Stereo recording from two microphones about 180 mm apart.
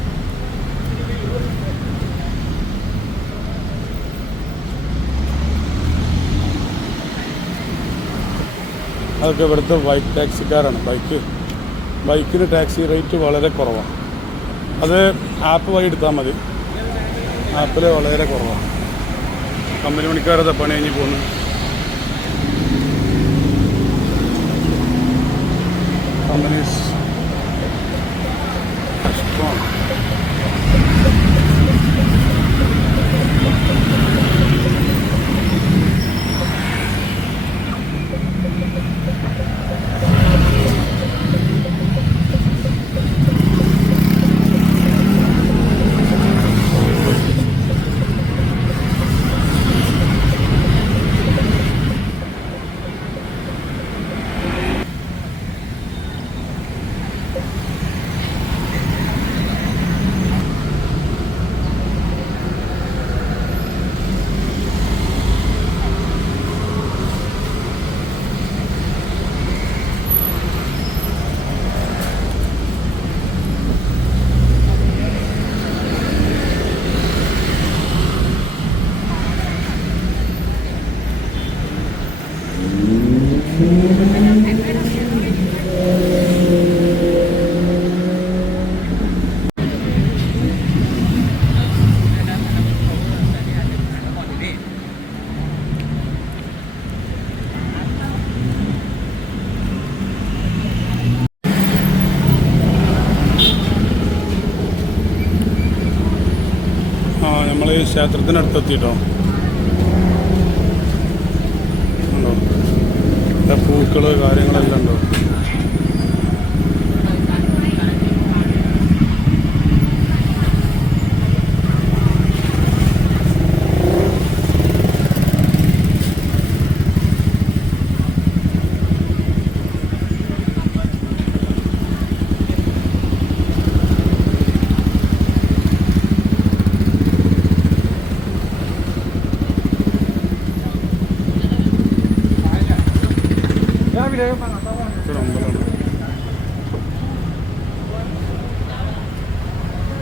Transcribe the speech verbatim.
അതൊക്കെ ഇവിടുത്തെ bike ടാക്സിക്കാരാണ്. Bike ബൈക്കിന് ടാക്സി റേറ്റ് വളരെ കുറവാണ്. അത് ആപ്പ് വഴി എടുത്താൽ മതി. ആപ്പിൽ വളരെ കുറവാണ്. കമ്പനി പണിക്കാരത്തെ പണി കഴിഞ്ഞ് പോകുന്നു. കമ്പനീസ് നമ്മൾ ഈ ക്ഷേത്രത്തിനടുത്തെത്തിയിട്ടോ. ഉണ്ടോ പൂക്കൾ കാര്യങ്ങളെല്ലാം ഉണ്ടോ. അമ്പലമാണ്.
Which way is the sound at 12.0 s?
30° left (ahead or behind).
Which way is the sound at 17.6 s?
20° left (ahead or behind).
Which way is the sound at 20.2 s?
10° left (ahead or behind).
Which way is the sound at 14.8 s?
30° left (ahead or behind).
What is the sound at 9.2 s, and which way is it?
Speech, 25° left (ahead or behind).